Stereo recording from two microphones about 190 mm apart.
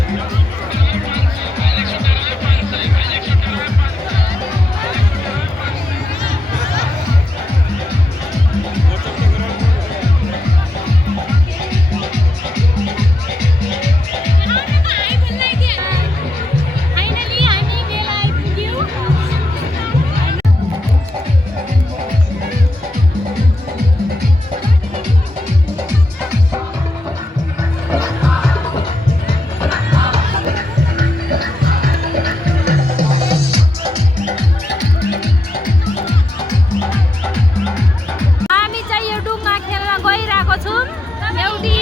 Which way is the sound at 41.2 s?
Centre (ahead or behind).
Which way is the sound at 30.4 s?
55° right (ahead or behind).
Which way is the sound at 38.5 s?
10° left (ahead or behind).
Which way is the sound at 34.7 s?
65° left (ahead or behind).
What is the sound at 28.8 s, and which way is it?
Music, 25° left (ahead or behind).